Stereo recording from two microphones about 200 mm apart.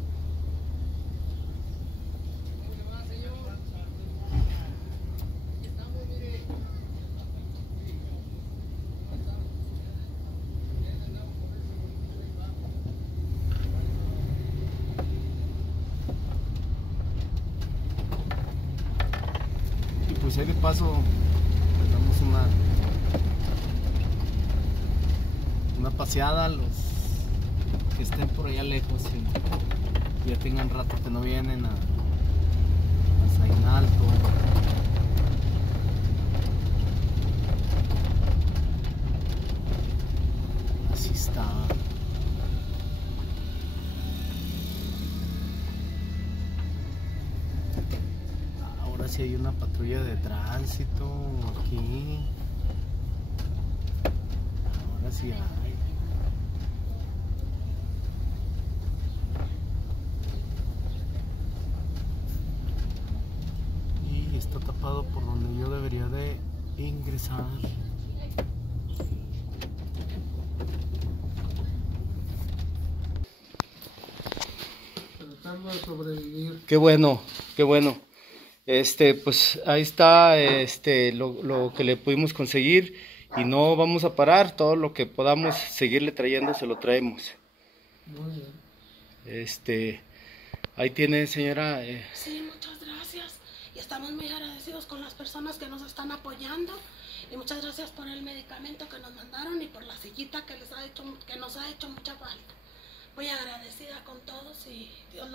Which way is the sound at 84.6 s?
Centre (ahead or behind).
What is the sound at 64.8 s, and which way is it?
Speech, 20° left (ahead or behind).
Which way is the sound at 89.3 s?
5° left (ahead or behind).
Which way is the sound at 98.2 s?
Centre (ahead or behind).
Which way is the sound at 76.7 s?
10° left (ahead or behind).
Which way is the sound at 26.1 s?
25° left (ahead or behind).